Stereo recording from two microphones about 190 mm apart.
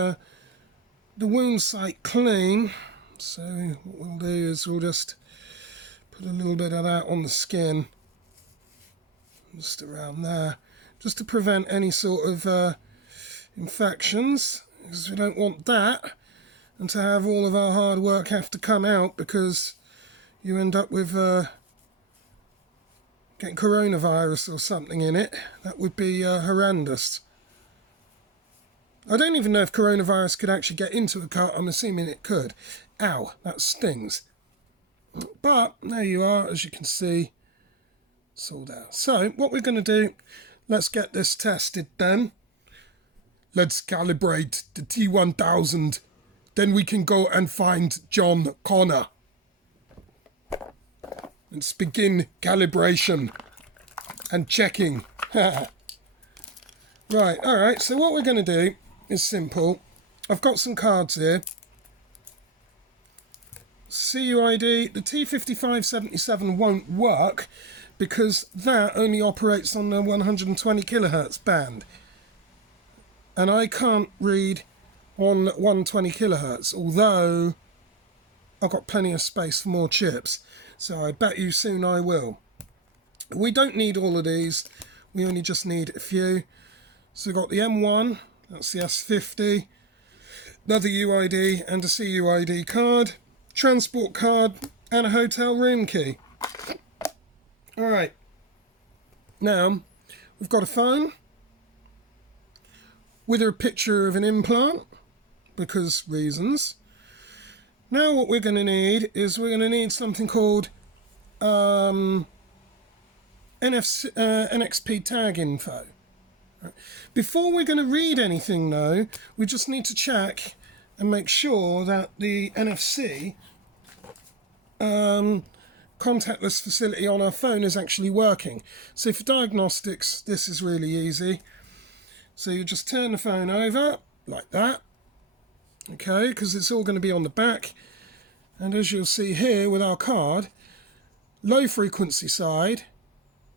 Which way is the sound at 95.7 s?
65° right (ahead or behind).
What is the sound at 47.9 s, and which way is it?
Speech, 55° right (ahead or behind).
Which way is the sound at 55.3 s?
60° right (ahead or behind).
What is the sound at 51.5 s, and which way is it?
Speech, 60° right (ahead or behind).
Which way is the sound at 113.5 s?
65° right (ahead or behind).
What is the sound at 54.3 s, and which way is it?
Speech, 60° right (ahead or behind).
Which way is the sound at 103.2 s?
55° right (ahead or behind).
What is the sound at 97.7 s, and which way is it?
Speech, 65° right (ahead or behind).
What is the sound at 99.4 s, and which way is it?
Speech, 55° right (ahead or behind).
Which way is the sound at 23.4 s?
65° right (ahead or behind).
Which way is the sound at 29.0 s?
65° right (ahead or behind).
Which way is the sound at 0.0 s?
65° right (ahead or behind).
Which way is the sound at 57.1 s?
65° right (ahead or behind).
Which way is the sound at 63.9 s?
65° right (ahead or behind).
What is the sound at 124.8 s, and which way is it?
Speech, 65° right (ahead or behind).